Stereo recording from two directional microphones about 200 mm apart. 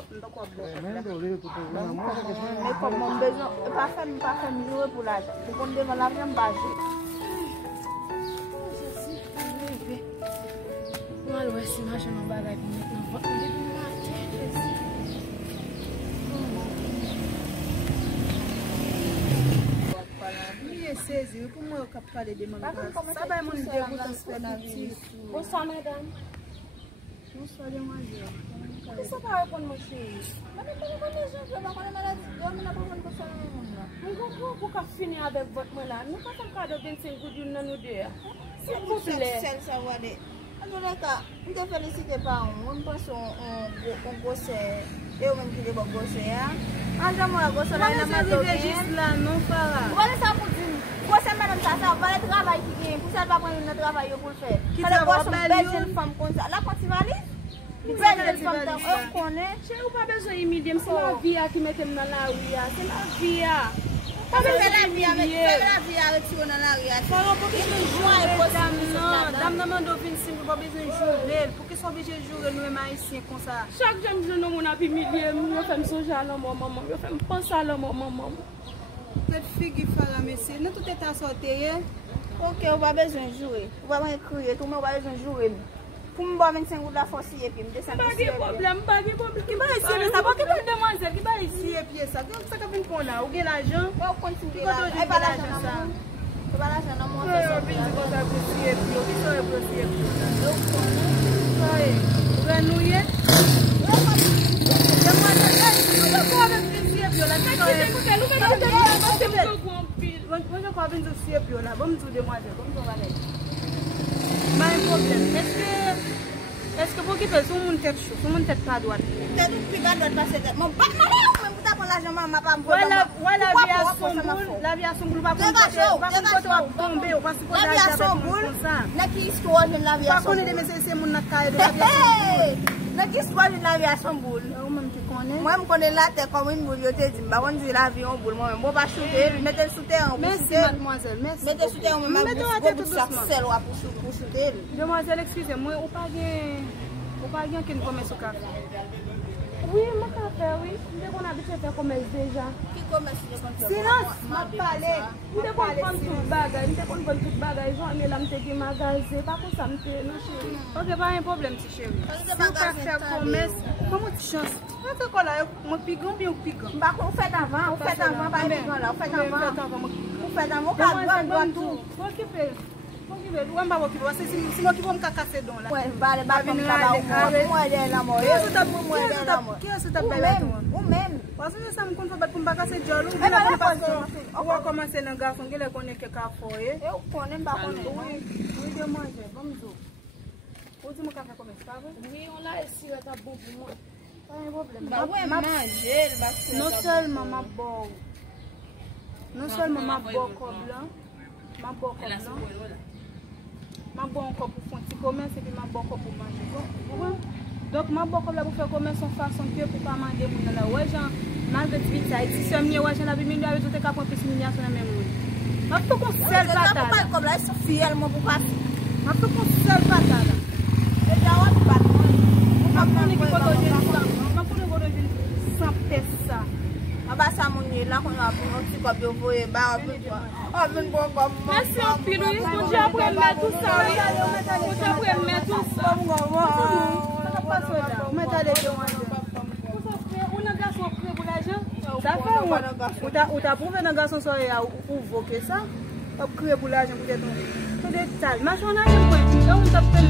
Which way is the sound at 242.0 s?
10° right (ahead or behind).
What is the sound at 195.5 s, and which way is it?
Speech, 45° right (ahead or behind).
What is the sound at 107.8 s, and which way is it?
Speech, 45° left (ahead or behind).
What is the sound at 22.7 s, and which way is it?
Speech, 5° right (ahead or behind).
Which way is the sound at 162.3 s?
20° right (ahead or behind).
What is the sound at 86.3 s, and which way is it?
Speech, 10° right (ahead or behind).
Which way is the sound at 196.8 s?
15° right (ahead or behind).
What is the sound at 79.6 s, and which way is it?
Speech, 50° right (ahead or behind).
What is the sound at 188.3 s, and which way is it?
Speech, 55° left (ahead or behind).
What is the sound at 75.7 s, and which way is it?
A woman's voice, 20° left (ahead or behind).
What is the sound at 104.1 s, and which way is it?
Vehicle, 50° left (ahead or behind).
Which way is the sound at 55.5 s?
10° right (ahead or behind).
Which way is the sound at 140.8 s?
20° left (ahead or behind).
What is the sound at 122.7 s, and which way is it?
Speech, 5° left (ahead or behind).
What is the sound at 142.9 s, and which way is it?
Speech, 25° right (ahead or behind).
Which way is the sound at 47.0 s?
10° right (ahead or behind).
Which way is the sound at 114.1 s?
50° left (ahead or behind).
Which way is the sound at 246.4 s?
15° right (ahead or behind).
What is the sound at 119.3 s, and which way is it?
Speech, 40° right (ahead or behind).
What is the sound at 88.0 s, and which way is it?
Speech, 35° left (ahead or behind).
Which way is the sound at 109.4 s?
10° right (ahead or behind).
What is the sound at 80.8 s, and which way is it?
A woman's voice, 35° right (ahead or behind).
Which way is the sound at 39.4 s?
40° right (ahead or behind).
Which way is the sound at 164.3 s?
10° right (ahead or behind).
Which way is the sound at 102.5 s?
5° right (ahead or behind).